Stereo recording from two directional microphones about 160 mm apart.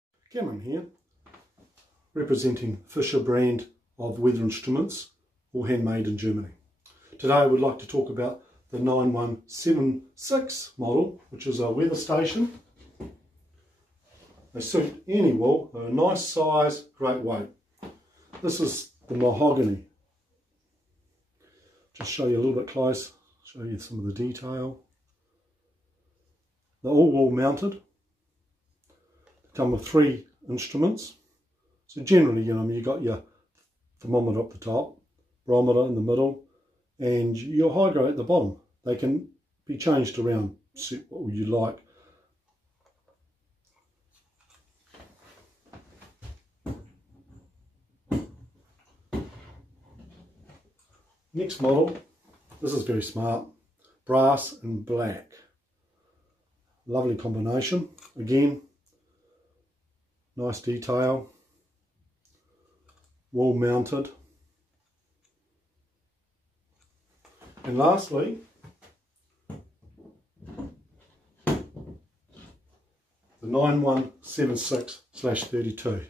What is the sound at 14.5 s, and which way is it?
Speech, 20° right (ahead or behind).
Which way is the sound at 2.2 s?
15° right (ahead or behind).